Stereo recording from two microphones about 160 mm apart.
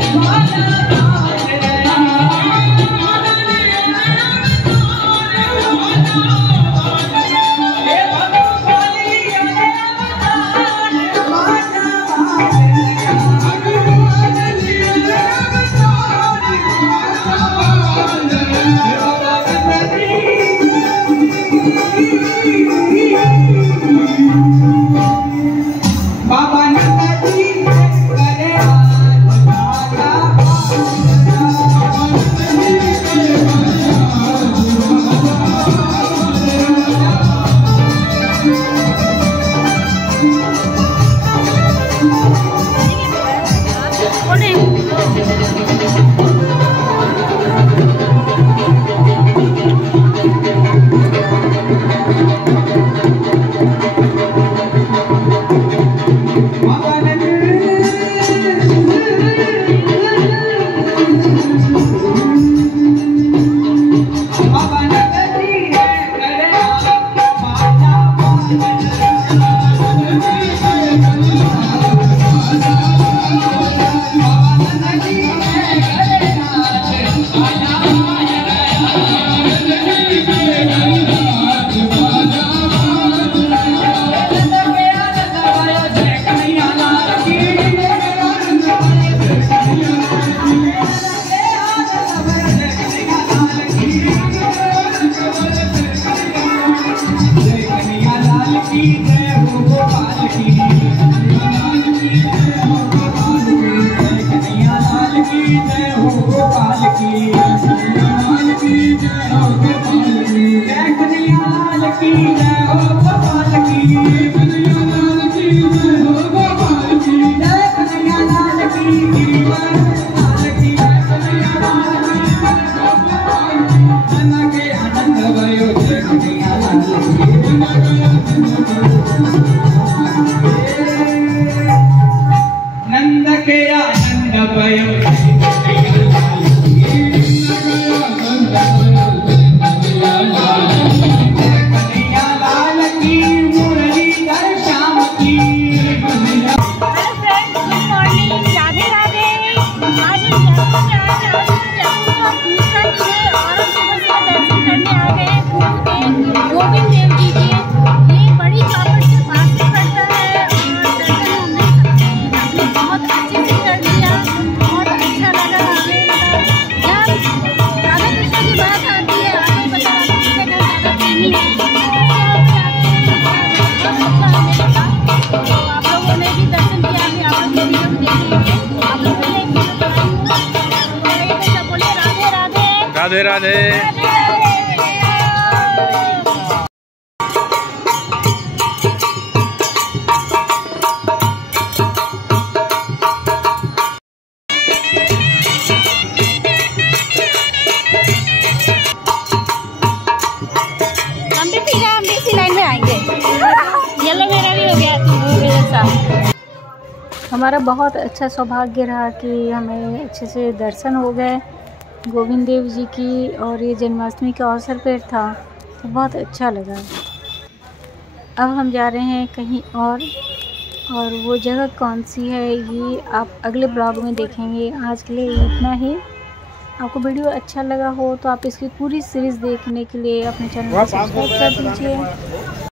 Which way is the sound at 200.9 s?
80° right.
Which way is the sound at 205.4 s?
25° right (ahead or behind).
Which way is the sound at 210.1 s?
5° right (ahead or behind).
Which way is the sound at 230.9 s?
60° left (ahead or behind).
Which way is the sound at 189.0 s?
35° right (ahead or behind).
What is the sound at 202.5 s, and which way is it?
Music, 15° right (ahead or behind).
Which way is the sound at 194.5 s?
80° right.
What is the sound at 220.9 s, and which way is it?
Speech, 10° left (ahead or behind).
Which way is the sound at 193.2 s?
25° right (ahead or behind).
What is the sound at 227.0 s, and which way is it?
A woman's voice, 5° right (ahead or behind).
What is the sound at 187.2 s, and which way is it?
Music, 15° right (ahead or behind).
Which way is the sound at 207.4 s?
Centre (ahead or behind).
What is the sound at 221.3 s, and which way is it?
A woman's voice, 5° right (ahead or behind).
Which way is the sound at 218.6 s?
5° right (ahead or behind).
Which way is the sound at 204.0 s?
35° right (ahead or behind).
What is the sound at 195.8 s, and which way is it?
Music, 80° right.